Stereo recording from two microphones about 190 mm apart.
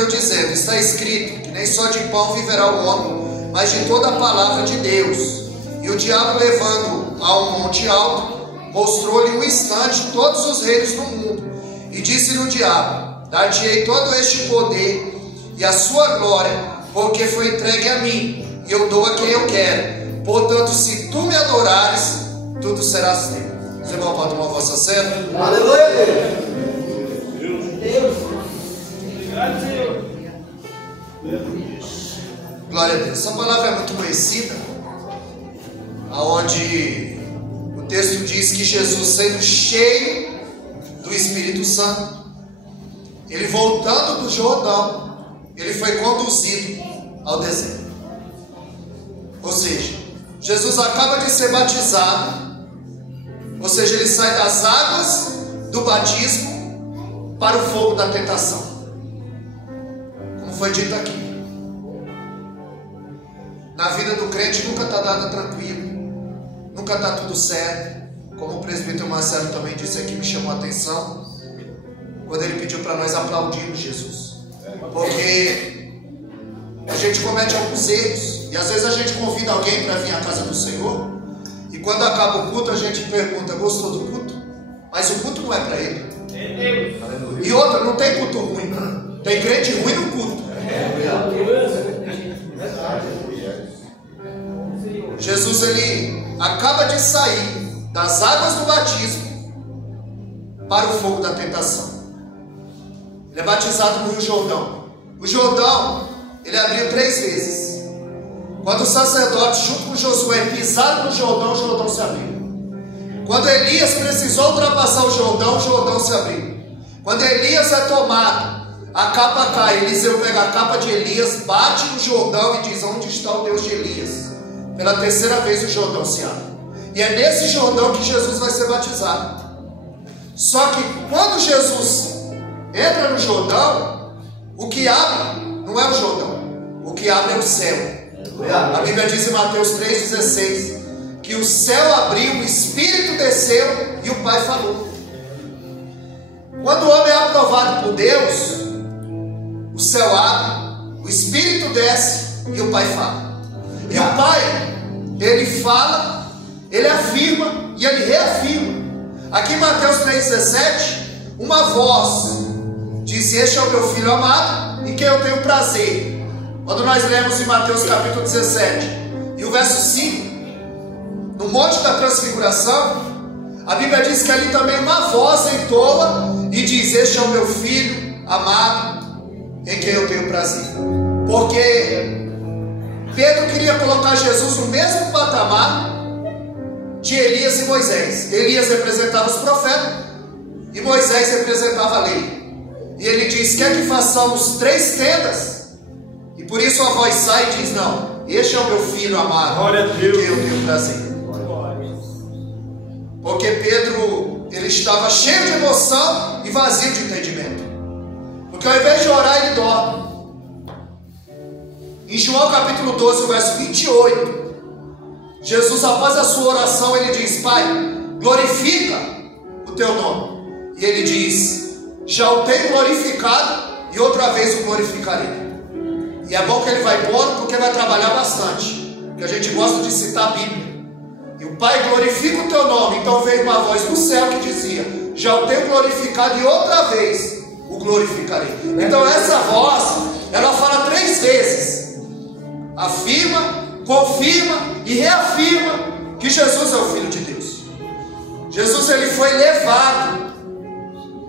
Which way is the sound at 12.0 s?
30° right (ahead or behind).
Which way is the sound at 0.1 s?
30° right (ahead or behind).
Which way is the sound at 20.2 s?
30° right (ahead or behind).